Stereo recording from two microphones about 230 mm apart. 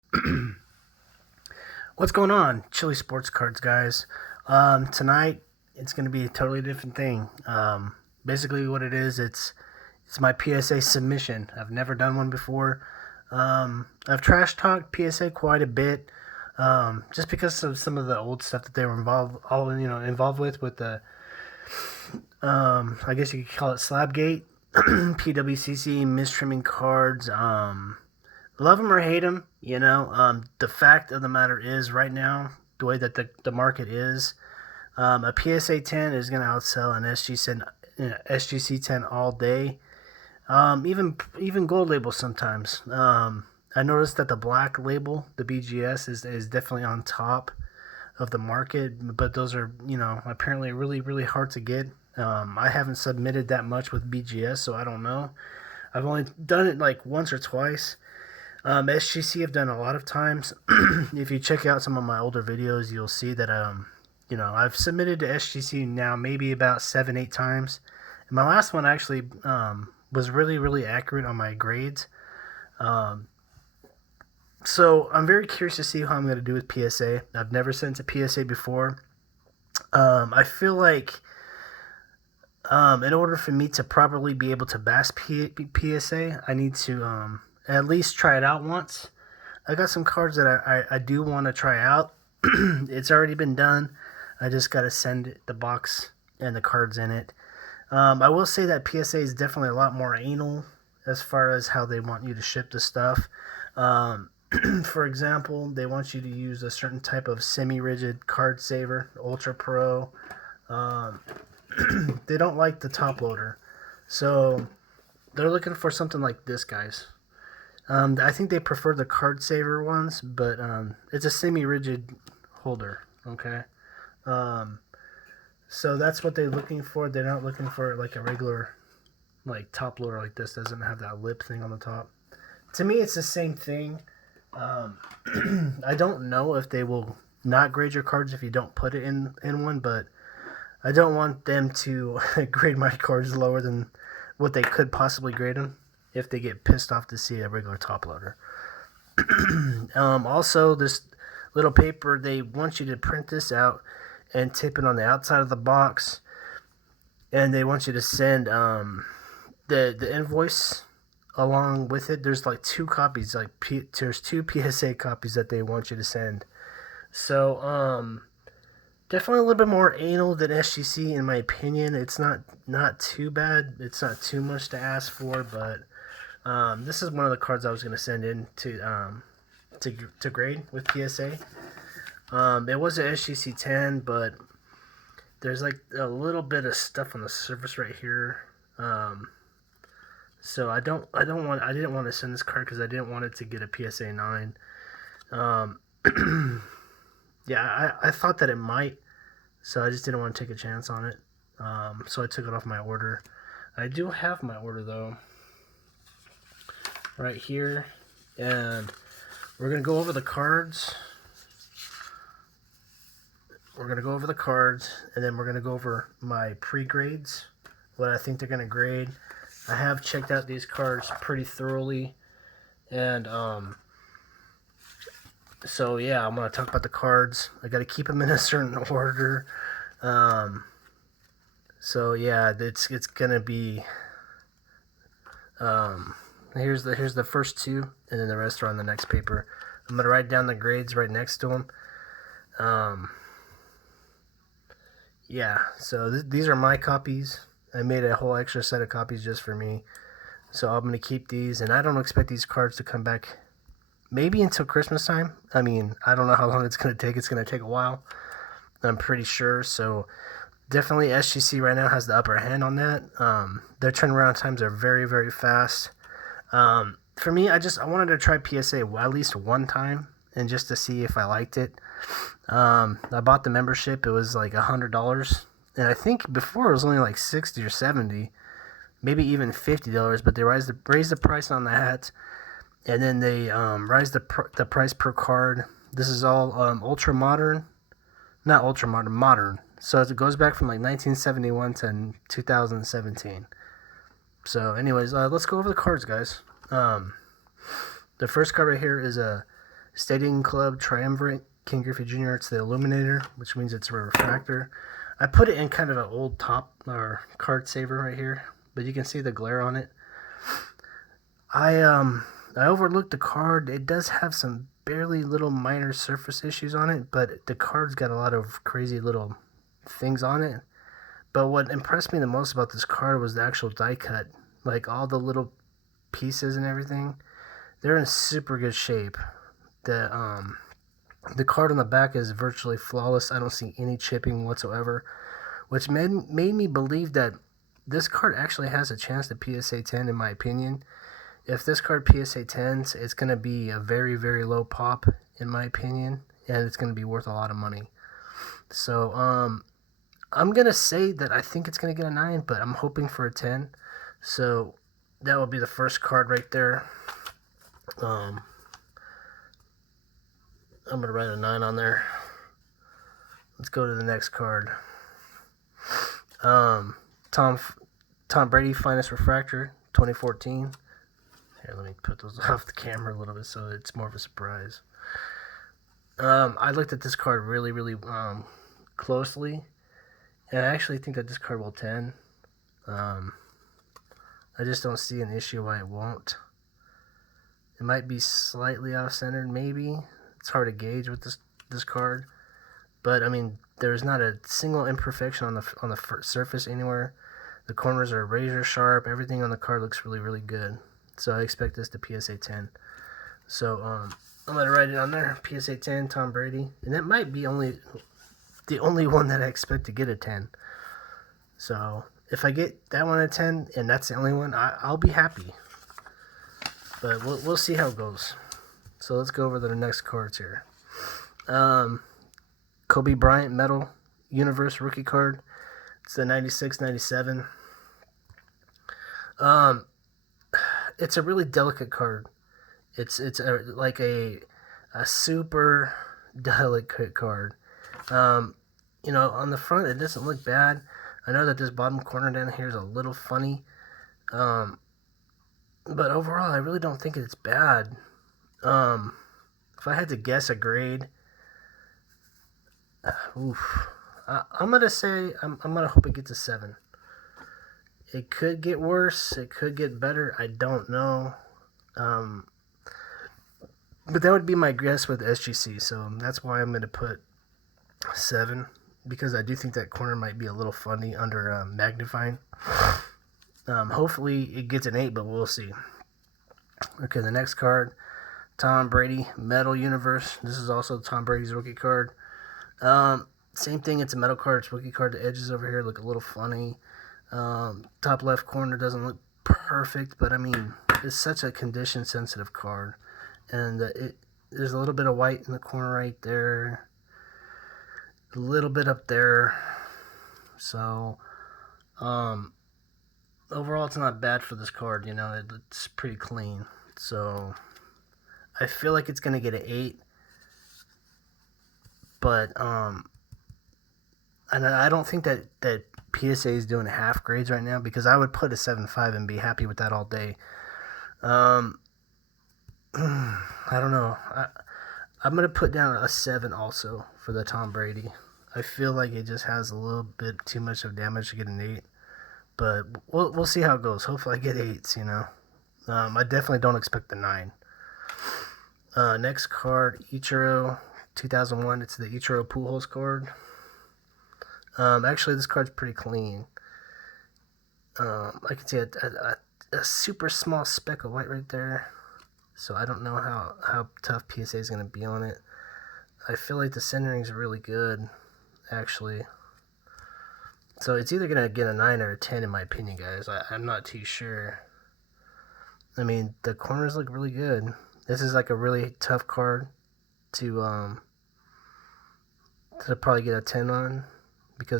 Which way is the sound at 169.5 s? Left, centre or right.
Right.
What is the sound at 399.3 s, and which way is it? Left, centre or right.
Speech, right.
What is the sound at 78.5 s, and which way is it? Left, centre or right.
Speech, right.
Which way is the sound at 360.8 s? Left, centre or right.
Right.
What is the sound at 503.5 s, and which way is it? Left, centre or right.
Speech, centre.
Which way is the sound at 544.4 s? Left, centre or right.
Right.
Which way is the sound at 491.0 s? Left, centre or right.
Right.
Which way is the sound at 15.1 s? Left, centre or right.
Right.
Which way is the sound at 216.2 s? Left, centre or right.
Right.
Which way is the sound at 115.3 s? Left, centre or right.
Centre.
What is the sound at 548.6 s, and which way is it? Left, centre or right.
Speech, right.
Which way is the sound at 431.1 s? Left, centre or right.
Right.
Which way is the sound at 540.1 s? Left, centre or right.
Right.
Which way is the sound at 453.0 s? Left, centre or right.
Right.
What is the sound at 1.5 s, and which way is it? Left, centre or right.
Whispering, centre.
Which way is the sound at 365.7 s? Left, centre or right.
Right.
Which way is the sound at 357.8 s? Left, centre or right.
Right.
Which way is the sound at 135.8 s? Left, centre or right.
Right.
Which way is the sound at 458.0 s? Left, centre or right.
Right.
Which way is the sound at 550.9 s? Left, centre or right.
Right.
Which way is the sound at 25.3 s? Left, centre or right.
Centre.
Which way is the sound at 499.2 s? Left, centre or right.
Centre.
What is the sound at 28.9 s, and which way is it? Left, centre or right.
Speech, centre.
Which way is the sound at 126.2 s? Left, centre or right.
Right.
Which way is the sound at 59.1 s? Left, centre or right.
Centre.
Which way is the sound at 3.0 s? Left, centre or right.
Right.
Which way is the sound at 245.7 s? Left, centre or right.
Right.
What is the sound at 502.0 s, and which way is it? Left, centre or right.
Speech, centre.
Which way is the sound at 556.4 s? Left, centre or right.
Right.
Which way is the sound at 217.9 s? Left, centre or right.
Right.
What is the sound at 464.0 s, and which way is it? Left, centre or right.
Speech, right.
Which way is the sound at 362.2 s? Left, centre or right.
Centre.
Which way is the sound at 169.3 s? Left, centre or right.
Centre.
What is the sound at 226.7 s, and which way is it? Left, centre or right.
Speech, right.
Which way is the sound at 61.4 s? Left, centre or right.
Centre.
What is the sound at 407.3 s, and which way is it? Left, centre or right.
Speech, right.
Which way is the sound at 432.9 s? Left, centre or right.
Right.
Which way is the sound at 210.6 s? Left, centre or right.
Centre.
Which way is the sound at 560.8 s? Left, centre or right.
Right.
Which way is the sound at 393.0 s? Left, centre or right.
Right.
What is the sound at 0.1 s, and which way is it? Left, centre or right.
Throat clearing, centre.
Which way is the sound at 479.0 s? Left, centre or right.
Right.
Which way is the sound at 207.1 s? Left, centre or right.
Centre.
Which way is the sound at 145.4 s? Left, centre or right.
Centre.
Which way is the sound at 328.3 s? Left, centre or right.
Right.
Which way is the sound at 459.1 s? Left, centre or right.
Right.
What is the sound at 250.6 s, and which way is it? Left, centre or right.
Speech, right.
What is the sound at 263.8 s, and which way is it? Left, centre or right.
Speech, right.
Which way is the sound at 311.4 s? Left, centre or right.
Right.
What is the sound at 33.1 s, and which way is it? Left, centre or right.
Speech, centre.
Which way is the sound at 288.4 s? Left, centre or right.
Right.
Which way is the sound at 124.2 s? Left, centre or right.
Right.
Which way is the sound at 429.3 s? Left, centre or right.
Right.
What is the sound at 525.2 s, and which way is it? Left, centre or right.
Speech, right.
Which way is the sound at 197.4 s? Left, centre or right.
Centre.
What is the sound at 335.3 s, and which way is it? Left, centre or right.
Speech, right.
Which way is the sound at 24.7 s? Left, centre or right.
Right.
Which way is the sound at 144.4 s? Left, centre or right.
Right.